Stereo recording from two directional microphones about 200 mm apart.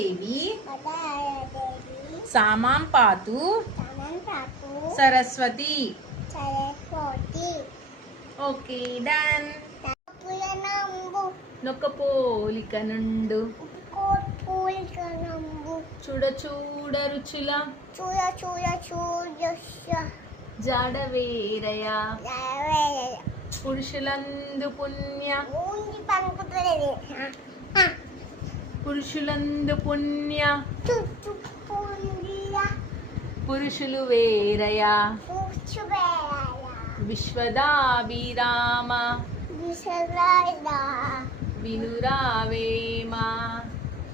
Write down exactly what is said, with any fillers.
देवी सामां पातु Saraswati okay done नొక్క పోలిక నుండు చూడ చూడ రుచుల చూడ చూడ చూడ జాడ వేరయా పురుషులందు పుణ్య పురుషులందు పుణ్య పురుషులు వేరయా విశ్వదాభిరామ వినురావేమ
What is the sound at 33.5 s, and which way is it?
Speech, 10° left (ahead or behind).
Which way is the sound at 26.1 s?
Centre (ahead or behind).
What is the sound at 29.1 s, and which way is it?
Speech, 10° left (ahead or behind).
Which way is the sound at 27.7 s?
20° left (ahead or behind).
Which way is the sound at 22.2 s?
15° left (ahead or behind).